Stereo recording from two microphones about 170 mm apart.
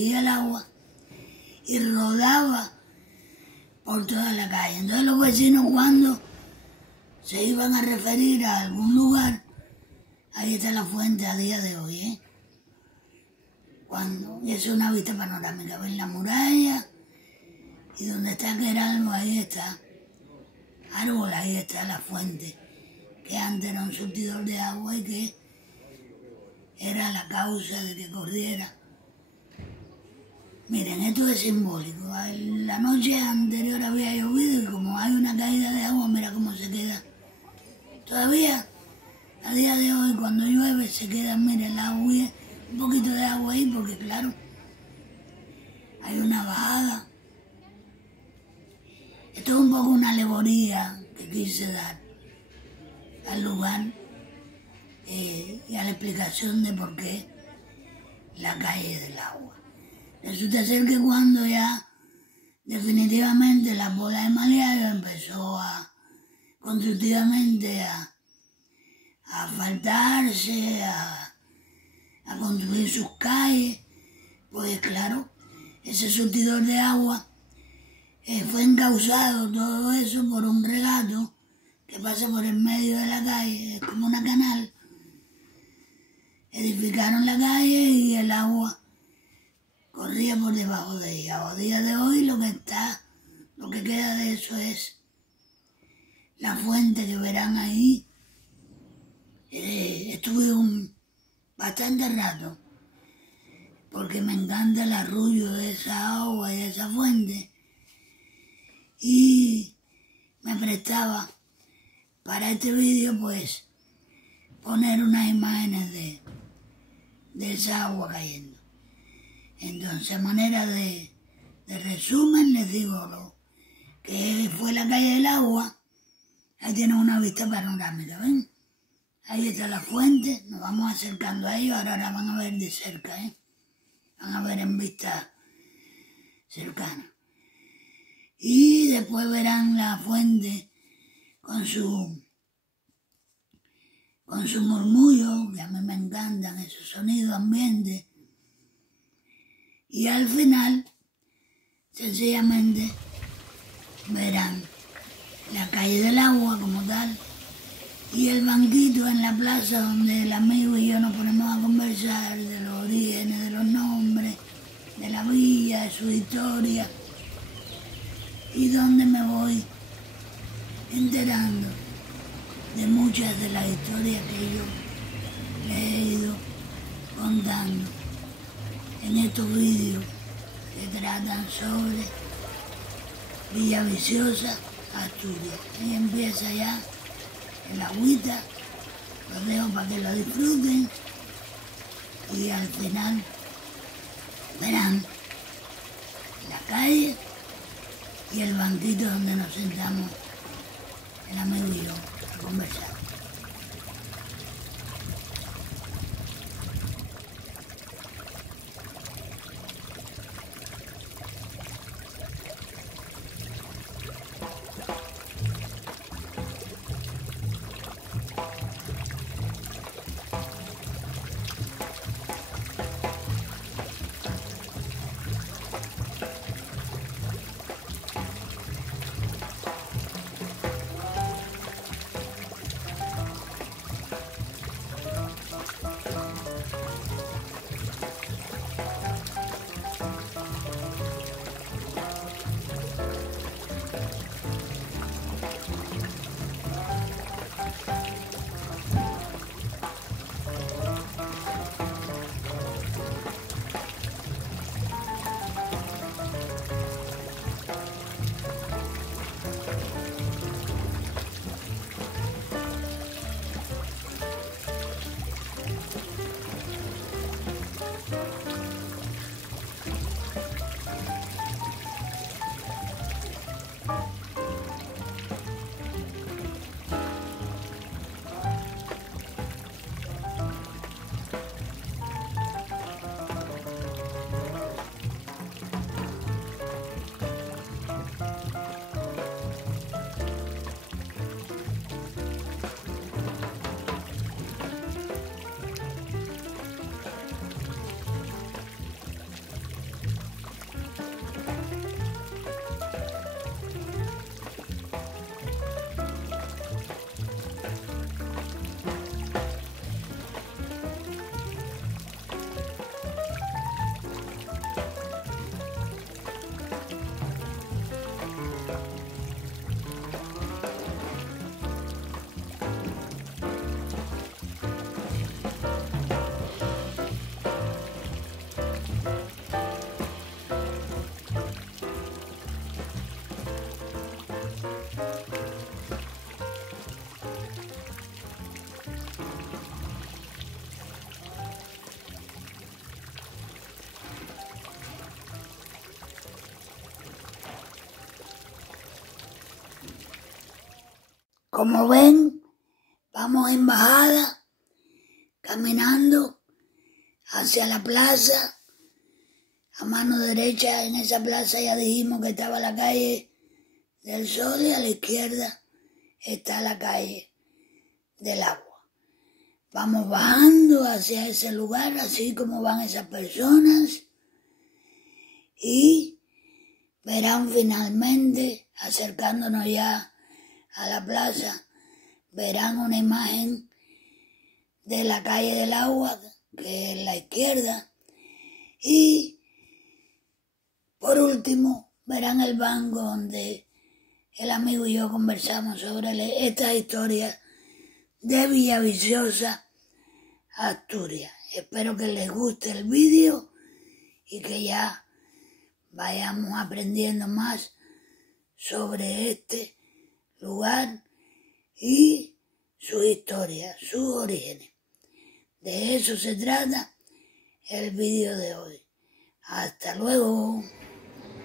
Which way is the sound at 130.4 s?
30° left (ahead or behind).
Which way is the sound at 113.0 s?
30° left (ahead or behind).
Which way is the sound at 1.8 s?
35° left (ahead or behind).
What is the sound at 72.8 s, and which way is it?
Speech, 30° left (ahead or behind).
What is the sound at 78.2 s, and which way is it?
Speech, 30° left (ahead or behind).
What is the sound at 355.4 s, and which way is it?
Speech, 20° left (ahead or behind).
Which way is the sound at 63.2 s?
35° left (ahead or behind).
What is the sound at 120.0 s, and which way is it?
Speech, 30° left (ahead or behind).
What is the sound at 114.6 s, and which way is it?
Speech, 30° left (ahead or behind).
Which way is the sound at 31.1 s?
30° left (ahead or behind).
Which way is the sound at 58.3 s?
30° left (ahead or behind).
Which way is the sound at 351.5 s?
20° left (ahead or behind).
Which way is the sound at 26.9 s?
35° left (ahead or behind).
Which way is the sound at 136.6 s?
30° left (ahead or behind).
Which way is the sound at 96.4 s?
30° left (ahead or behind).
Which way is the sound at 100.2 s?
30° left (ahead or behind).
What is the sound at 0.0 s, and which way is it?
Speech, 35° left (ahead or behind).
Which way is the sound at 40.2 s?
30° left (ahead or behind).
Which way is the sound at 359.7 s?
20° left (ahead or behind).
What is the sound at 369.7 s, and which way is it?
Speech, 20° left (ahead or behind).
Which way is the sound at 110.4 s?
30° left (ahead or behind).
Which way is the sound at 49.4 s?
30° left (ahead or behind).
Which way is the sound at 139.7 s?
30° left (ahead or behind).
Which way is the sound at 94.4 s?
30° left (ahead or behind).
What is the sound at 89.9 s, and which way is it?
Speech, 35° left (ahead or behind).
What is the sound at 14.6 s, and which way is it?
Speech, 30° left (ahead or behind).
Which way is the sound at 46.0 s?
35° left (ahead or behind).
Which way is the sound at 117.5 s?
30° left (ahead or behind).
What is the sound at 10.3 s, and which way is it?
Speech, 30° left (ahead or behind).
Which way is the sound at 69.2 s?
35° left (ahead or behind).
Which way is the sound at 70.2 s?
30° left (ahead or behind).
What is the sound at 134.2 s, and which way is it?
Speech, 30° left (ahead or behind).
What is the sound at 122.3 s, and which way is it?
Speech, 30° left (ahead or behind).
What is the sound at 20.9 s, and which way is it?
Speech, 35° left (ahead or behind).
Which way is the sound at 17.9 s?
30° left (ahead or behind).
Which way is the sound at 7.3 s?
35° left (ahead or behind).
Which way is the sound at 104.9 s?
25° left (ahead or behind).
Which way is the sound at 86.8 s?
30° left (ahead or behind).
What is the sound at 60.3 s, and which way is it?
Speech, 30° left (ahead or behind).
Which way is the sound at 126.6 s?
25° left (ahead or behind).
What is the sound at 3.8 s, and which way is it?
Speech, 40° left (ahead or behind).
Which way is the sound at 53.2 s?
30° left (ahead or behind).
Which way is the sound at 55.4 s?
30° left (ahead or behind).